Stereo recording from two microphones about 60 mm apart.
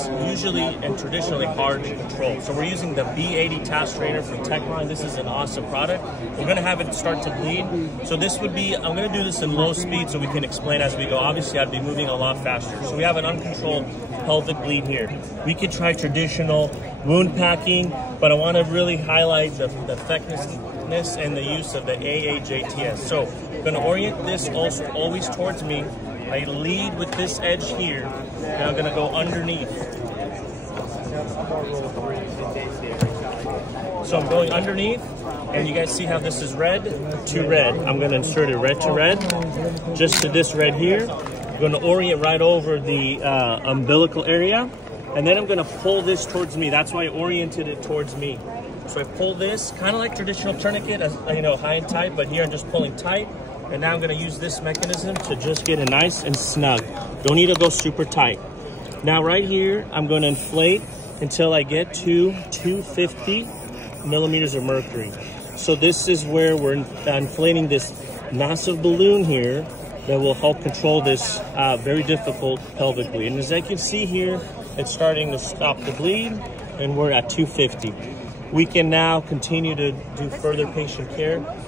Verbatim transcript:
usually and traditionally hard to control. So we're using the B eighty task trainer from Techline. This is an awesome product. We're gonna have it start to bleed. So this would be, I'm gonna do this in low speed so we can explain as we go. Obviously I'd be moving a lot faster. So we have an uncontrolled pelvic bleed here. We could try traditional wound packing, but I wanna really highlight the, the effectiveness and the use of the A A J T S. So I'm gonna orient this also always towards me. I lead with this edge here, and I'm gonna go underneath. So I'm going underneath, and you guys see how this is red to red. I'm gonna insert it red to red, just to this red here. I'm gonna orient right over the uh, umbilical area, and then I'm gonna pull this towards me. That's why I oriented it towards me. So I pull this, kind of like traditional tourniquet, as, you know, high and tight, but here I'm just pulling tight. And now I'm gonna use this mechanism to just get it nice and snug. Don't need to go super tight. Now right here, I'm gonna inflate until I get to two hundred fifty millimeters of mercury. So this is where we're inflating this massive balloon here that will help control this uh, very difficult pelvic bleed. And as I can see here, it's starting to stop the bleed, and we're at two hundred fifty. We can now continue to do further patient care.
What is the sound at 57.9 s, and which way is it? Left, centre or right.
A man's voice, left.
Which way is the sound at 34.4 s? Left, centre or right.
Left.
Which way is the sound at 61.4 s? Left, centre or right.
Left.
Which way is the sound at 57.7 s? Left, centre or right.
Centre.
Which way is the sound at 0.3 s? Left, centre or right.
Left.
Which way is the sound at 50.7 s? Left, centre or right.
Left.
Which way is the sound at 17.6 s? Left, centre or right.
Left.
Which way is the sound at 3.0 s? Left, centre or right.
Left.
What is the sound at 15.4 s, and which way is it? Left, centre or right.
A man's voice, left.